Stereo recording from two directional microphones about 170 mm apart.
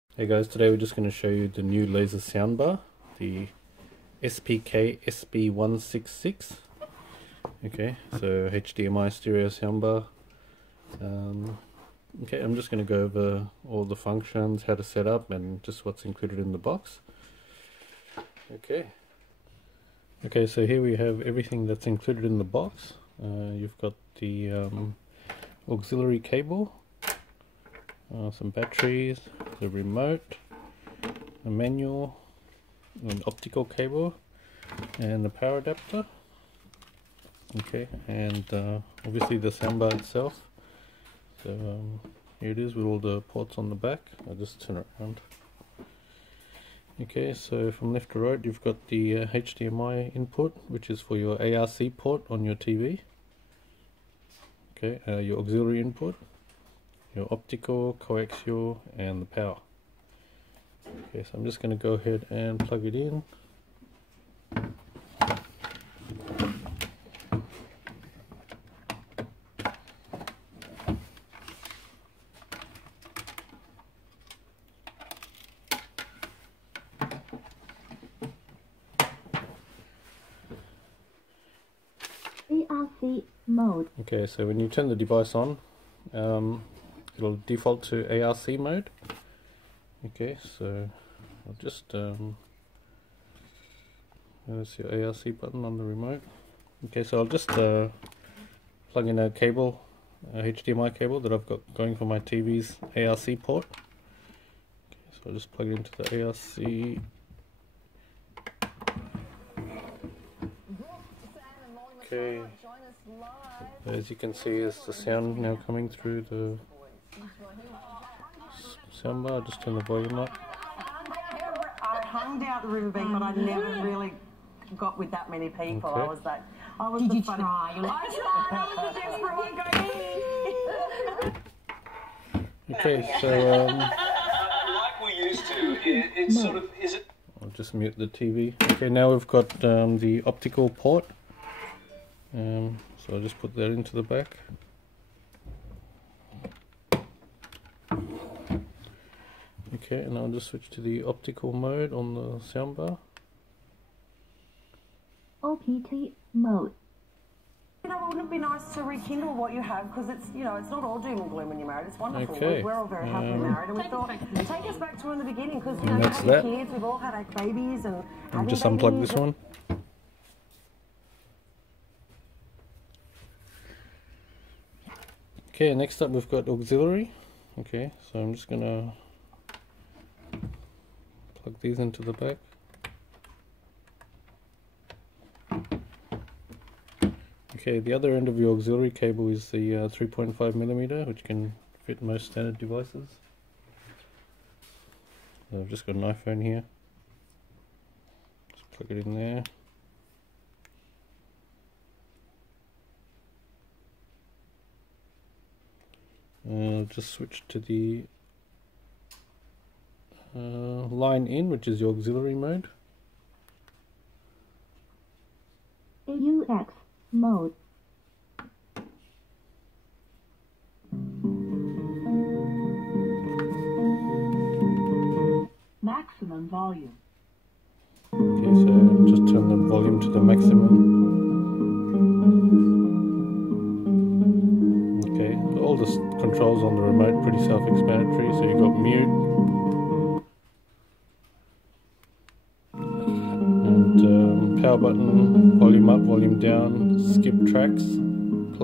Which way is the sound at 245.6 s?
35° left (ahead or behind).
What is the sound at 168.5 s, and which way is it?
Speech, 40° left (ahead or behind).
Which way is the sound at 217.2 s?
15° right (ahead or behind).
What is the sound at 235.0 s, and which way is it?
Music, 40° left (ahead or behind).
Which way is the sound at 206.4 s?
50° left (ahead or behind).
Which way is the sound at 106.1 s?
40° left (ahead or behind).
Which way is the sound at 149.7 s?
30° left (ahead or behind).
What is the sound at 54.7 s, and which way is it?
Speech, 40° left (ahead or behind).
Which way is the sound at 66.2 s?
15° left (ahead or behind).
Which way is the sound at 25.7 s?
35° left (ahead or behind).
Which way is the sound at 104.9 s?
35° left (ahead or behind).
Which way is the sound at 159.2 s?
10° right (ahead or behind).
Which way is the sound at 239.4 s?
5° left (ahead or behind).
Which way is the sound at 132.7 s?
40° left (ahead or behind).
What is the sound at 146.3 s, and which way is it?
Tick-tock, 45° left (ahead or behind).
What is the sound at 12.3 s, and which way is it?
Speech, 45° right (ahead or behind).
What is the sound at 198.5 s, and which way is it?
Speech, 40° left (ahead or behind).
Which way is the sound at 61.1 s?
35° left (ahead or behind).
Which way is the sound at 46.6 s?
35° left (ahead or behind).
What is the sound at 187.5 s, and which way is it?
Speech, 45° left (ahead or behind).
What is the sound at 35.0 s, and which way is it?
Speech, 45° left (ahead or behind).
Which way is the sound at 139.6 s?
55° left (ahead or behind).